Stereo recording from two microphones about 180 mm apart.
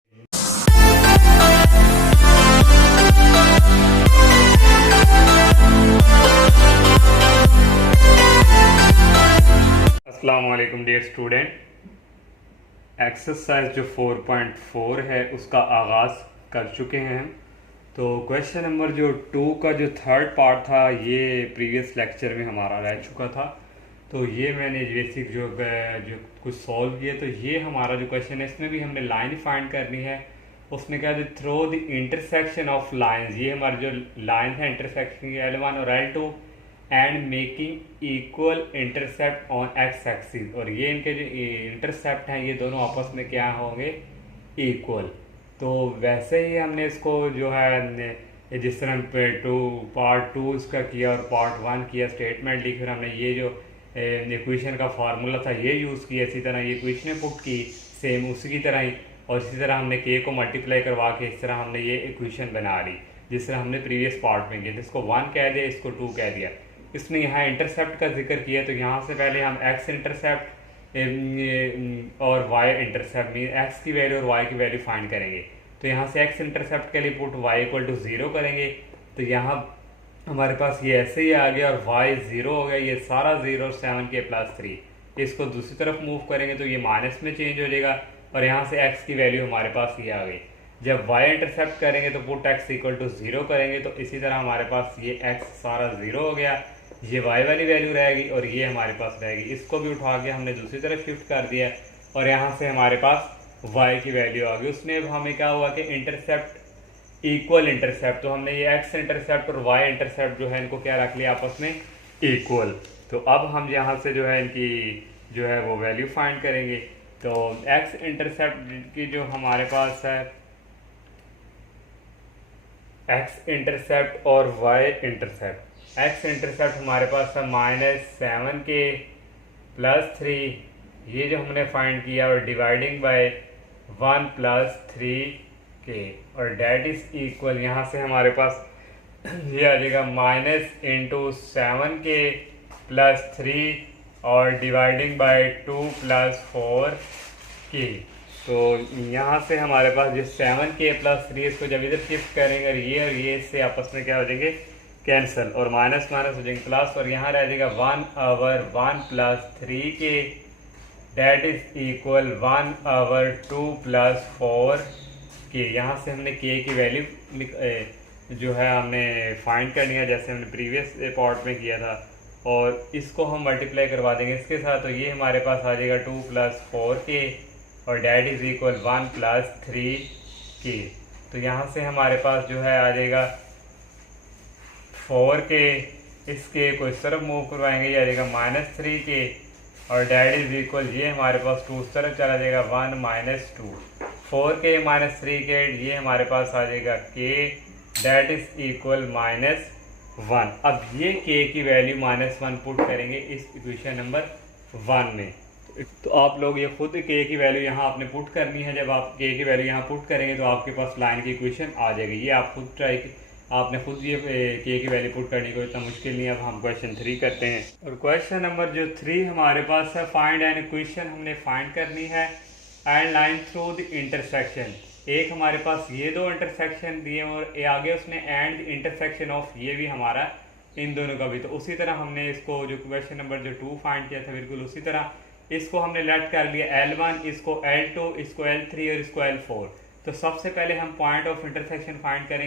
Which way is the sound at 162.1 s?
30° left (ahead or behind).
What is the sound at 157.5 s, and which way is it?
Speech, 30° left (ahead or behind).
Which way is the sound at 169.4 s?
45° left (ahead or behind).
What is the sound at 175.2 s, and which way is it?
Speech, 30° left (ahead or behind).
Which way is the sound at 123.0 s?
35° left (ahead or behind).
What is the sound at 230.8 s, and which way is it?
Speech, 45° left (ahead or behind).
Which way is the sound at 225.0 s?
45° left (ahead or behind).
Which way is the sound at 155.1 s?
45° left (ahead or behind).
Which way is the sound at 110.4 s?
45° left (ahead or behind).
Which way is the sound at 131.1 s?
35° left (ahead or behind).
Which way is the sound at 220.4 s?
45° left (ahead or behind).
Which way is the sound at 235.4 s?
45° left (ahead or behind).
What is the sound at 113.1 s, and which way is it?
Speech, 45° left (ahead or behind).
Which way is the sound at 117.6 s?
50° left (ahead or behind).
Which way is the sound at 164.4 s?
35° left (ahead or behind).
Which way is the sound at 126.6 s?
35° left (ahead or behind).